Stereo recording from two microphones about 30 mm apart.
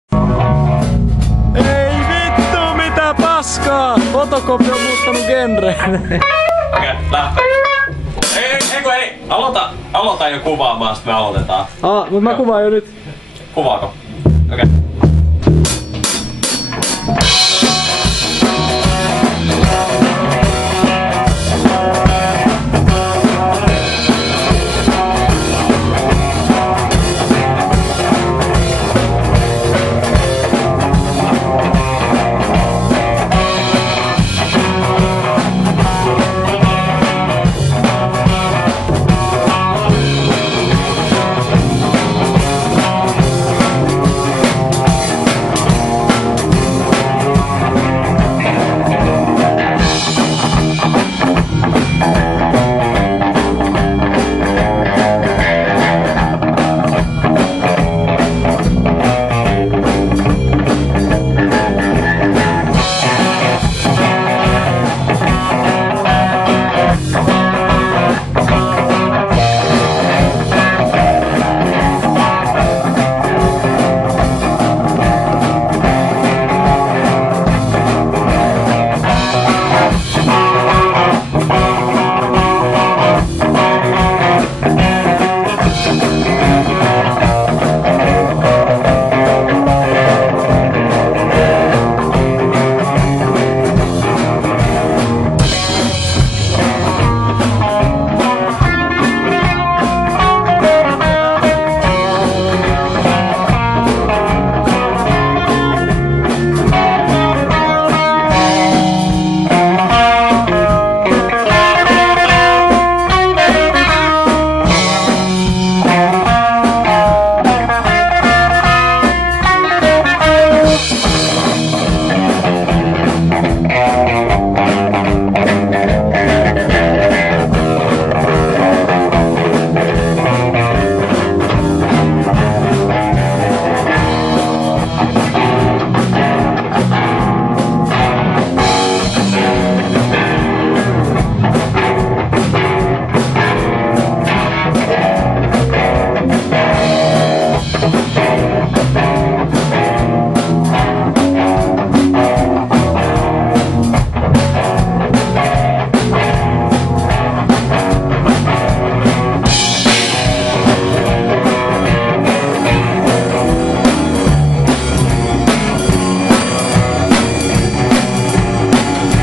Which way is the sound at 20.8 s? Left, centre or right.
Right.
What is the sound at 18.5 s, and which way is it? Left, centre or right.
Music, centre.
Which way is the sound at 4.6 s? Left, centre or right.
Left.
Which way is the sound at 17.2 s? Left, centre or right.
Centre.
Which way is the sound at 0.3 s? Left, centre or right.
Centre.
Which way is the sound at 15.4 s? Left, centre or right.
Centre.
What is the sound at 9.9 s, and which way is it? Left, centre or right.
A man's voice, centre.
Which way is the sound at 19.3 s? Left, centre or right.
Centre.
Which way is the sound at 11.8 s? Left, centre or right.
Left.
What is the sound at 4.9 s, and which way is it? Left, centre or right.
Speech, left.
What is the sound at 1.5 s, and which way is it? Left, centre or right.
Music, centre.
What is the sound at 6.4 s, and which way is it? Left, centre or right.
Music, centre.